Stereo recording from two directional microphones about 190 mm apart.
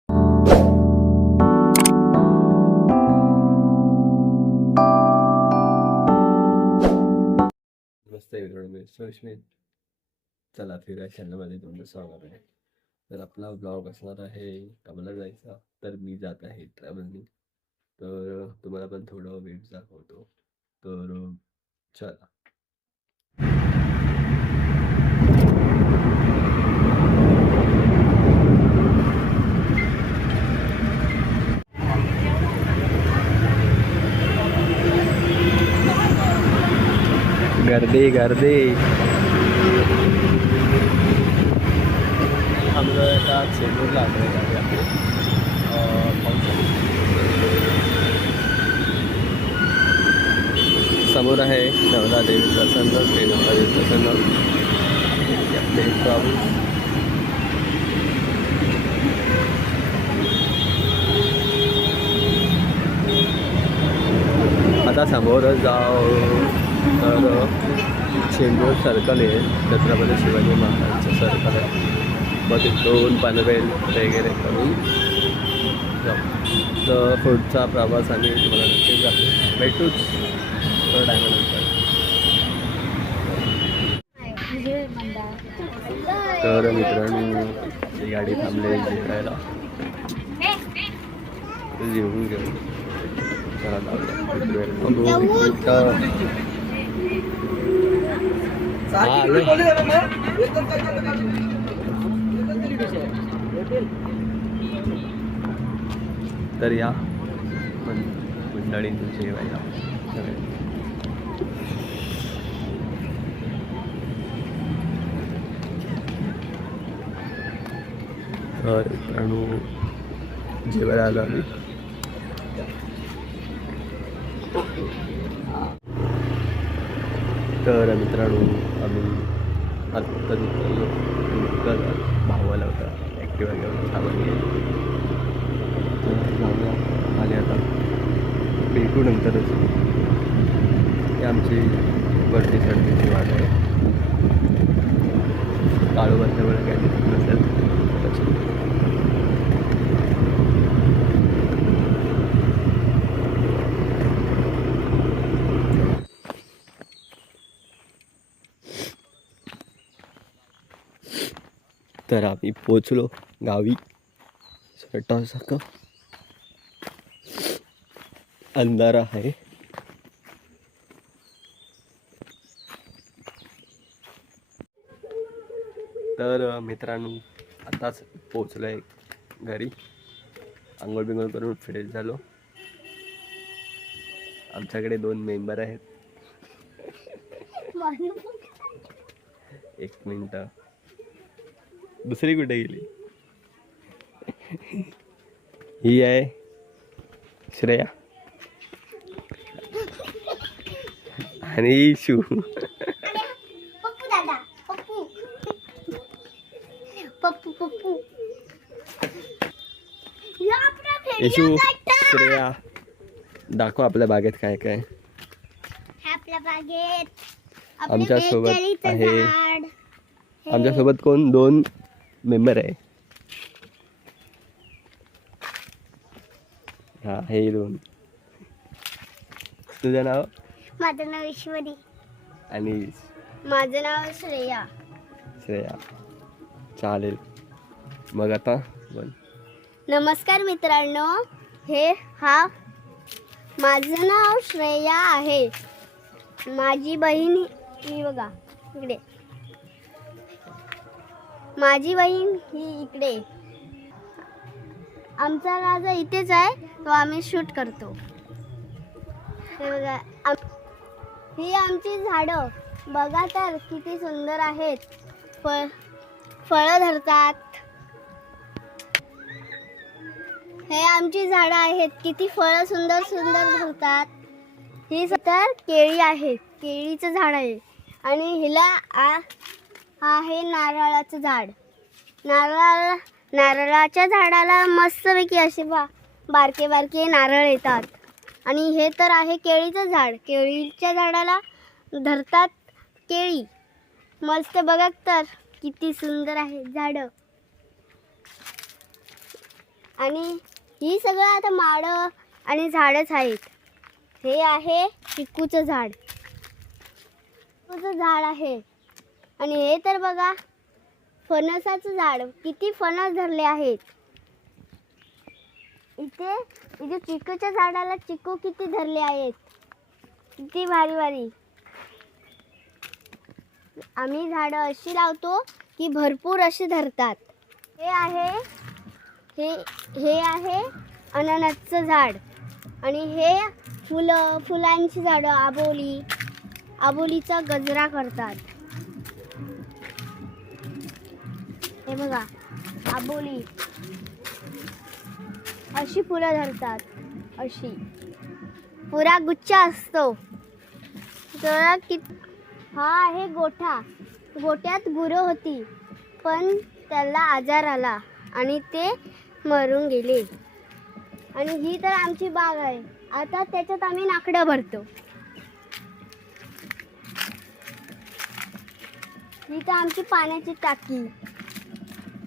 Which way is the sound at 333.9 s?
35° right (ahead or behind).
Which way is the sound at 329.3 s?
10° right (ahead or behind).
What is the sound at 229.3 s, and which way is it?
A child's voice, 10° left (ahead or behind).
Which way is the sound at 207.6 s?
30° left (ahead or behind).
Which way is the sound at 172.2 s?
35° right (ahead or behind).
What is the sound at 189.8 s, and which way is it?
Speech, 15° left (ahead or behind).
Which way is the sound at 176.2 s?
10° left (ahead or behind).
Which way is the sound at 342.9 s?
5° right (ahead or behind).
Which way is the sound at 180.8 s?
15° left (ahead or behind).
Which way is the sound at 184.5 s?
5° left (ahead or behind).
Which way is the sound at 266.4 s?
10° left (ahead or behind).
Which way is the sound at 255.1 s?
20° left (ahead or behind).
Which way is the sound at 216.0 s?
40° left (ahead or behind).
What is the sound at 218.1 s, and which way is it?
A child's voice, 45° left (ahead or behind).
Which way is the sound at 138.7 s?
Centre (ahead or behind).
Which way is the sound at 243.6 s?
20° left (ahead or behind).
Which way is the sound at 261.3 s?
20° left (ahead or behind).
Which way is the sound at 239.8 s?
20° left (ahead or behind).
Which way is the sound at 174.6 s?
40° right (ahead or behind).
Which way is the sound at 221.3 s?
10° right (ahead or behind).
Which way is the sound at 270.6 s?
20° left (ahead or behind).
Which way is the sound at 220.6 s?
20° left (ahead or behind).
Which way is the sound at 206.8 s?
15° left (ahead or behind).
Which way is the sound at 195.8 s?
25° left (ahead or behind).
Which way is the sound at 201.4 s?
10° left (ahead or behind).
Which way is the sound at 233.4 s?
10° left (ahead or behind).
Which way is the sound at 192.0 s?
40° left (ahead or behind).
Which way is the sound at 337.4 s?
15° right (ahead or behind).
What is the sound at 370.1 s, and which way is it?
A child's voice, 25° left (ahead or behind).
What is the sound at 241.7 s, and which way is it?
A child's voice, centre (ahead or behind).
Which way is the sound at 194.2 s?
30° left (ahead or behind).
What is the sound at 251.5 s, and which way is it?
A child's voice, 5° left (ahead or behind).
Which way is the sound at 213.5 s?
25° left (ahead or behind).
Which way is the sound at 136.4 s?
Centre (ahead or behind).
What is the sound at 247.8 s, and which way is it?
Speech, 20° right (ahead or behind).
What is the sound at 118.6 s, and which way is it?
Speech, 25° left (ahead or behind).